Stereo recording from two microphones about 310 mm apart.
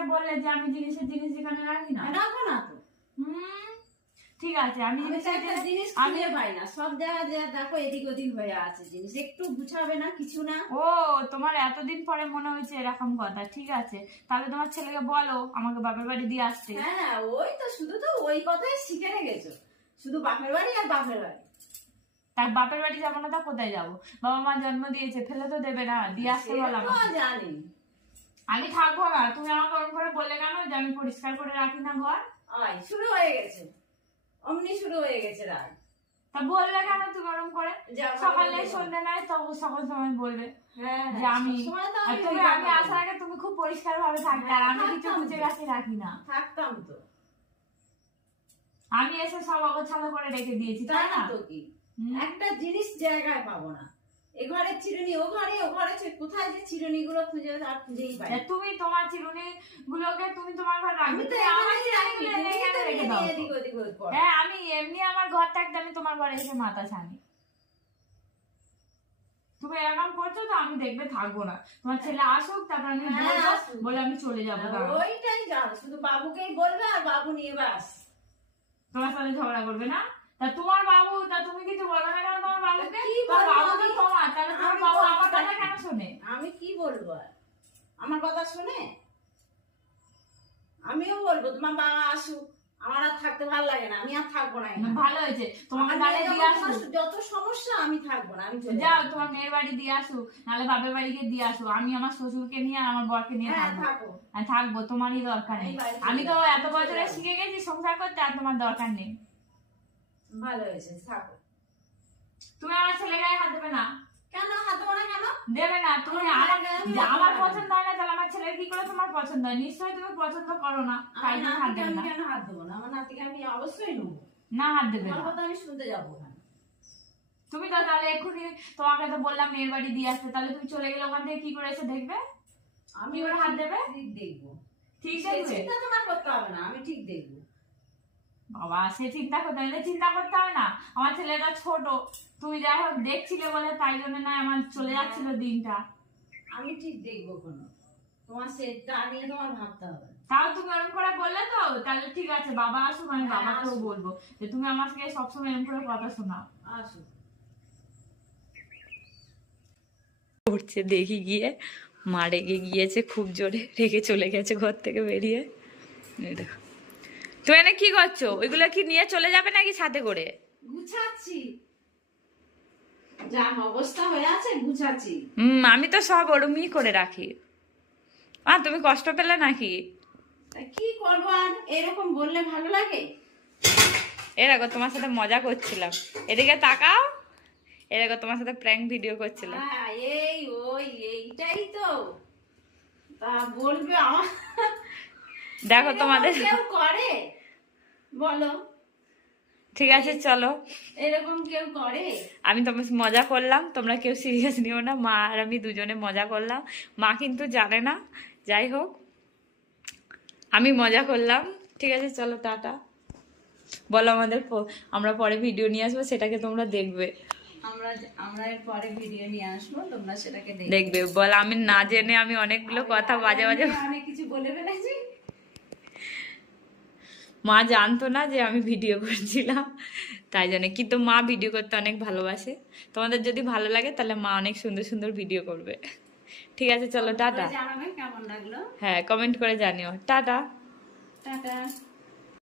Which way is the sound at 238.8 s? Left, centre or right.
Centre.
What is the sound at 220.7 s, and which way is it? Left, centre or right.
A woman's voice, centre.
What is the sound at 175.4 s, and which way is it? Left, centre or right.
A woman's voice, centre.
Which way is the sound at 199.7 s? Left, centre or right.
Centre.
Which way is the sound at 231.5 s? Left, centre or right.
Centre.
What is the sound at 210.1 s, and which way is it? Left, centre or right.
A woman's voice, centre.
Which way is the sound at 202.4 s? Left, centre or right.
Centre.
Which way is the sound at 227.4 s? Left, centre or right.
Centre.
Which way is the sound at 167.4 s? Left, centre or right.
Centre.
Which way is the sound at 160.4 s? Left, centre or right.
Centre.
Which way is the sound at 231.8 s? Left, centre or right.
Centre.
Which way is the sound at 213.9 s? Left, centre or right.
Centre.